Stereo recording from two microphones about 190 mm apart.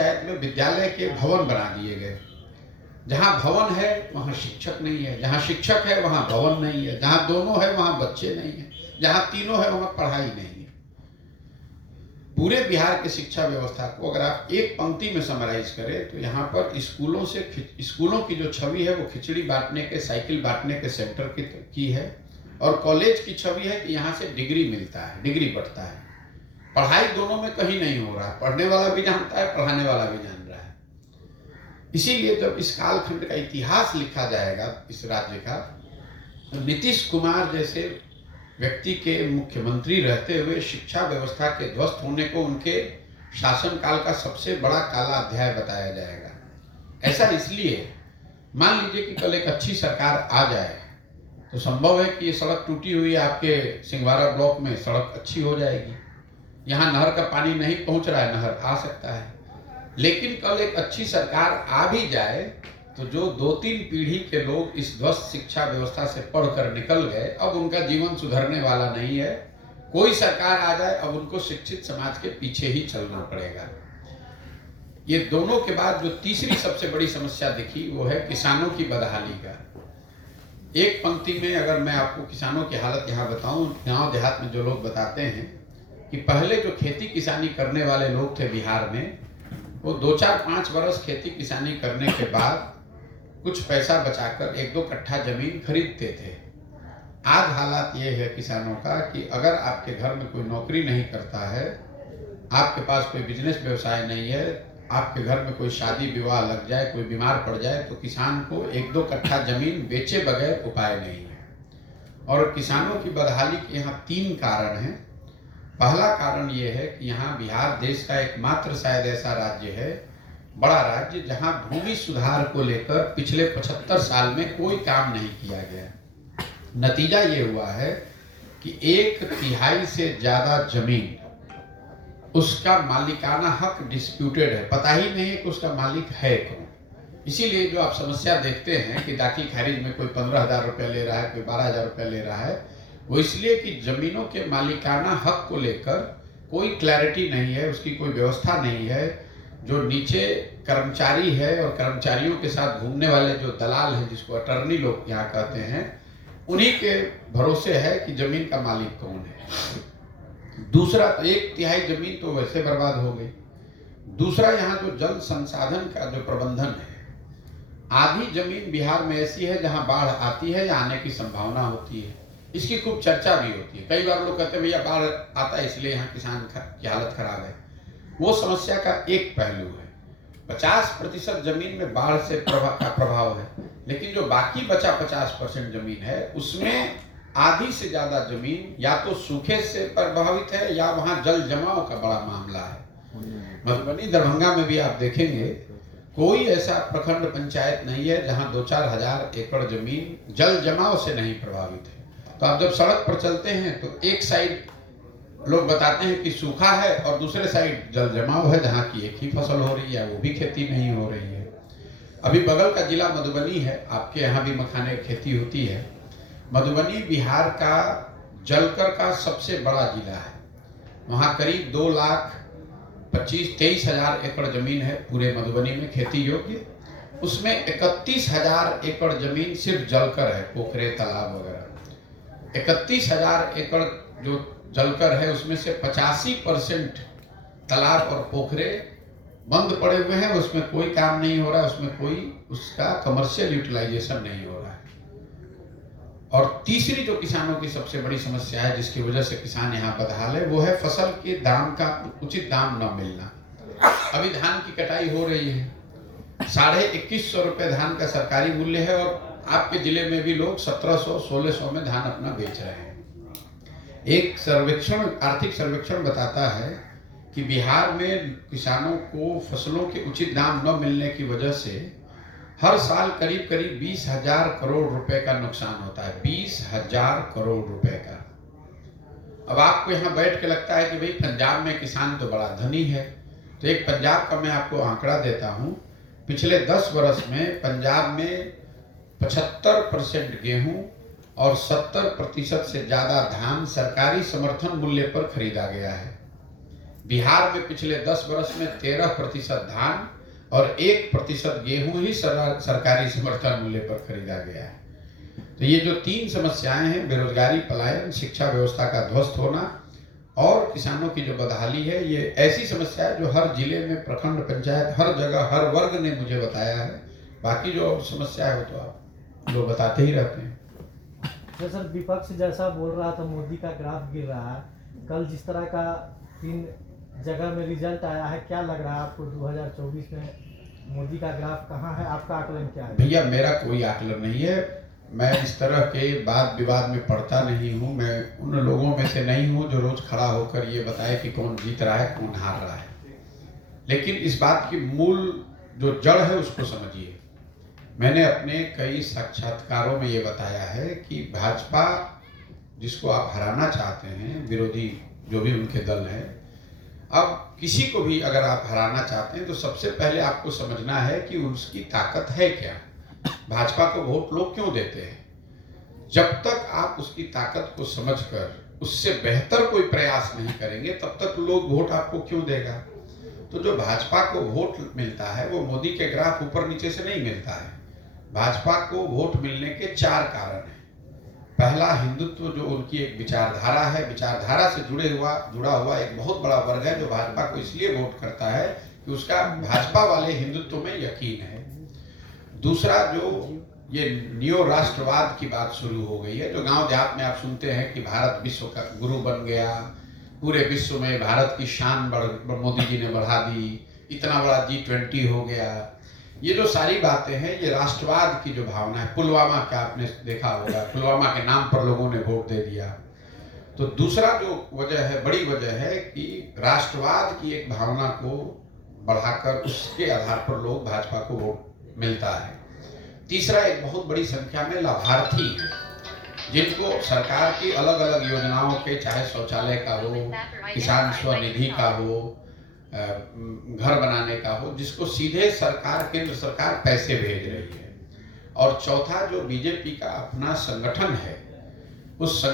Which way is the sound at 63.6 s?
40° left (ahead or behind).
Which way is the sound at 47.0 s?
40° left (ahead or behind).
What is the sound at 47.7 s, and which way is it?
Speech, 40° left (ahead or behind).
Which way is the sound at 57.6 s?
40° left (ahead or behind).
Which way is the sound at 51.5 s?
40° left (ahead or behind).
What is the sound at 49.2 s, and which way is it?
Speech, 40° left (ahead or behind).